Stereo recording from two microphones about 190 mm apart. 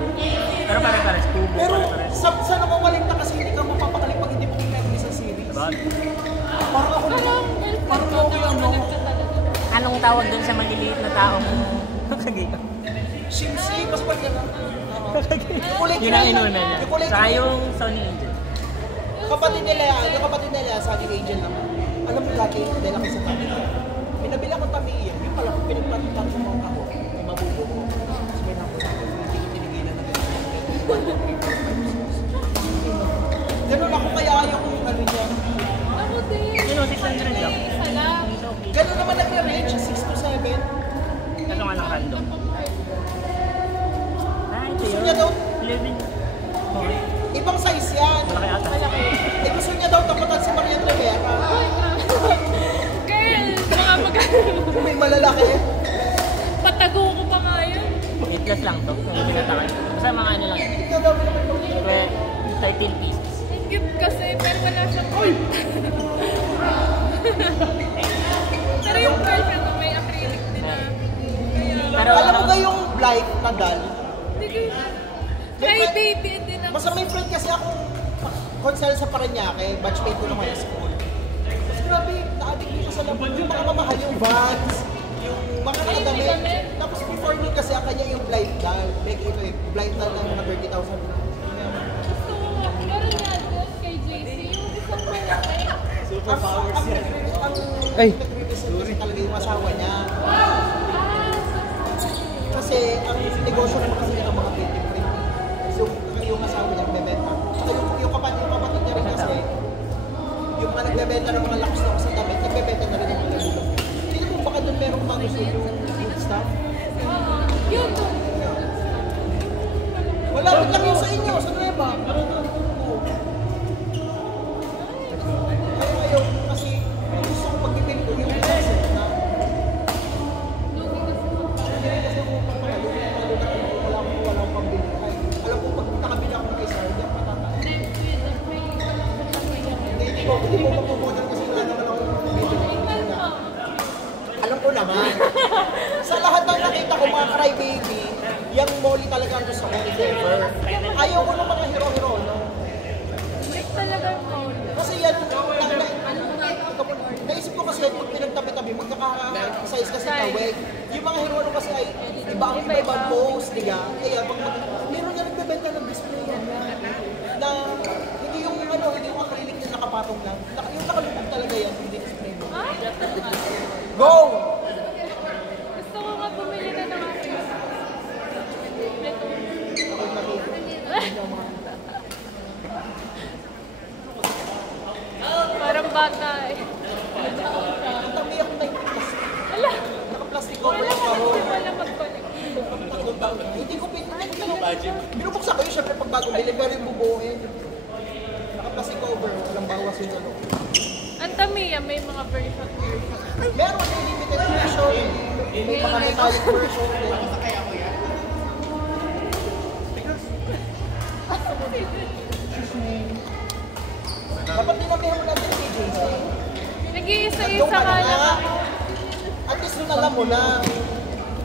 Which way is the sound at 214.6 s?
35° right (ahead or behind).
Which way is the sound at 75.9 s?
50° left (ahead or behind).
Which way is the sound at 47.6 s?
30° right (ahead or behind).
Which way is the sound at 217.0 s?
5° left (ahead or behind).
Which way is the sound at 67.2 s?
55° left (ahead or behind).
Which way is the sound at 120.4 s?
30° right (ahead or behind).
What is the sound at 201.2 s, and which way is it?
Music, 10° left (ahead or behind).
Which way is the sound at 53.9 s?
60° right (ahead or behind).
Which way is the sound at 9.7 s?
15° left (ahead or behind).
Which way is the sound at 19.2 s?
30° right (ahead or behind).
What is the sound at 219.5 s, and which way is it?
Speech, 30° right (ahead or behind).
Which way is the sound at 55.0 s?
30° right (ahead or behind).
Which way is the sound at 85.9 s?
30° right (ahead or behind).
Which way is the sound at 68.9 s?
55° left (ahead or behind).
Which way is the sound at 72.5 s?
30° right (ahead or behind).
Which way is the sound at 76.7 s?
30° right (ahead or behind).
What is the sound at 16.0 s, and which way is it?
Speech, 20° left (ahead or behind).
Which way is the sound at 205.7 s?
15° left (ahead or behind).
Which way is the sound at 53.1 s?
50° right (ahead or behind).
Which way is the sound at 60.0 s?
20° left (ahead or behind).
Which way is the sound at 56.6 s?
40° left (ahead or behind).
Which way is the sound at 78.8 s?
30° right (ahead or behind).